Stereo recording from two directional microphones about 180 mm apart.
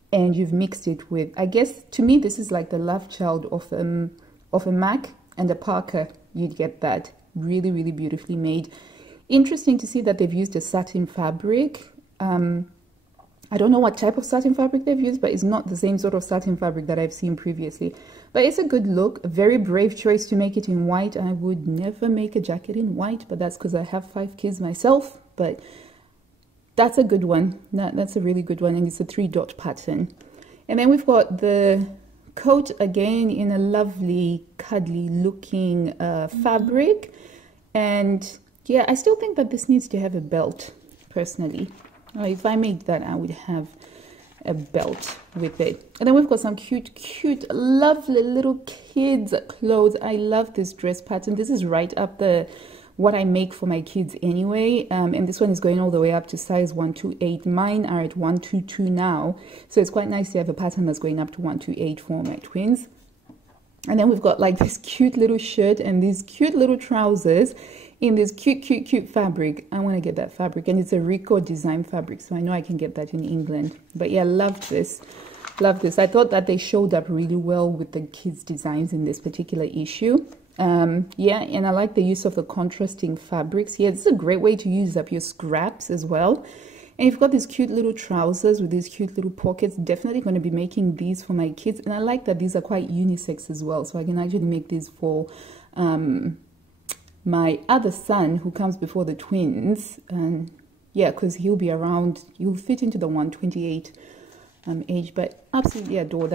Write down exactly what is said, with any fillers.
and you've mixed it with, I guess, to me, this is like the love child of, um, of a MAC and a Parker. You'd get that. Really, really beautifully made. Interesting to see that they've used a satin fabric. Um, I don't know what type of satin fabric they've used, but it's not the same sort of satin fabric that I've seen previously. But it's a good look, a very brave choice to make it in white. I would never make a jacket in white, but that's because I have five kids myself. But that's a good one. That, that's a really good one, and it's a three dot pattern. And then we've got the coat again in a lovely, cuddly looking uh, fabric. And yeah, I still think that this needs to have a belt, personally. Oh, if I made that, I would have a belt with it. And then we've got some cute, cute, lovely little kids' clothes. I love this dress pattern. This is right up the what I make for my kids anyway. Um, and this one is going all the way up to size one two eight. Mine are at one two two now. So it's quite nice to have a pattern that's going up to one two eight for my twins. And then we've got like this cute little shirt and these cute little trousers in this cute, cute, cute fabric. I want to get that fabric, and it's a Rico design fabric, so I know I can get that in England. But yeah, love this. Love this. I thought that they showed up really well with the kids' designs in this particular issue. Um, yeah, and I like the use of the contrasting fabrics here. This is a great way to use up your scraps as well. And you've got these cute little trousers with these cute little pockets. Definitely going to be making these for my kids. And I like that these are quite unisex as well. So I can actually make these for um, my other son who comes before the twins. And yeah, because he'll be around, he'll fit into the one twenty-eight um, age. But absolutely adore that.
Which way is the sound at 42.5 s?
35° right (ahead or behind).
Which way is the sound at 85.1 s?
35° right (ahead or behind).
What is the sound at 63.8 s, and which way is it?
A woman's voice, 35° right (ahead or behind).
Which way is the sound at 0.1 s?
25° right (ahead or behind).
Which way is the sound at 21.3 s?
30° right (ahead or behind).